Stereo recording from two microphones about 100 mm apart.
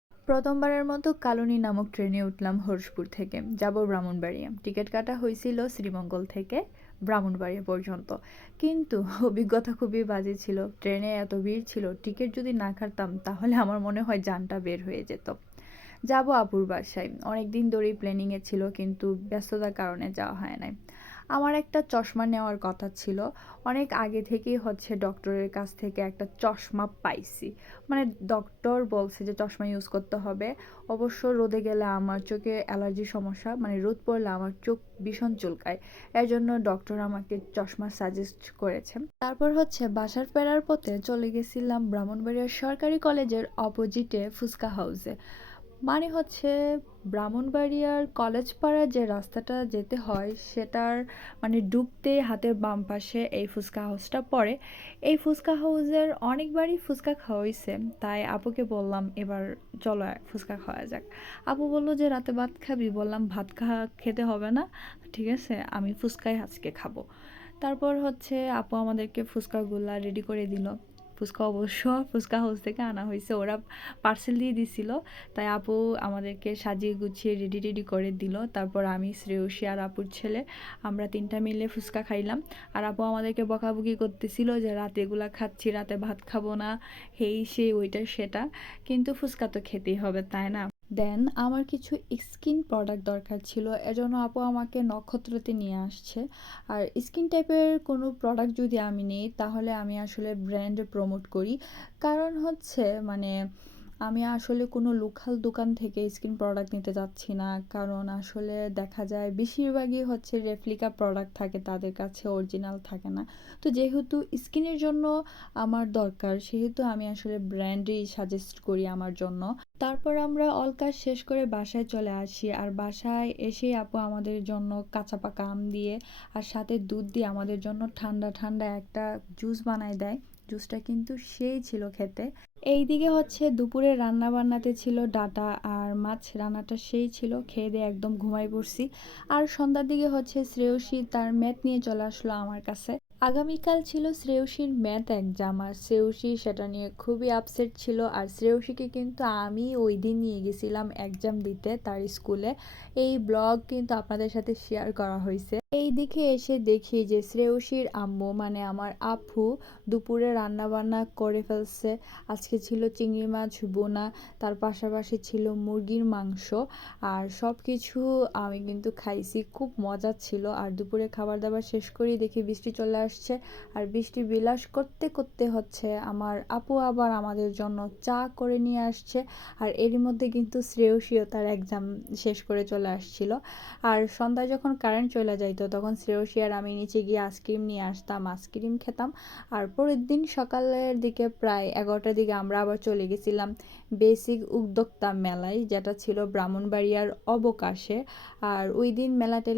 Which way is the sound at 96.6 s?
40° left (ahead or behind).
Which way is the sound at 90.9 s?
55° left (ahead or behind).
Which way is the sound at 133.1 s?
60° left (ahead or behind).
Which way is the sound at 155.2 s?
35° left (ahead or behind).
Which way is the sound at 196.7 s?
45° left (ahead or behind).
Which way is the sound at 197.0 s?
30° left (ahead or behind).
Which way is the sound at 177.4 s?
30° left (ahead or behind).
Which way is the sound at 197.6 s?
50° left (ahead or behind).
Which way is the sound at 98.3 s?
45° left (ahead or behind).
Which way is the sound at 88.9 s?
Centre (ahead or behind).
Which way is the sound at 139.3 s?
50° left (ahead or behind).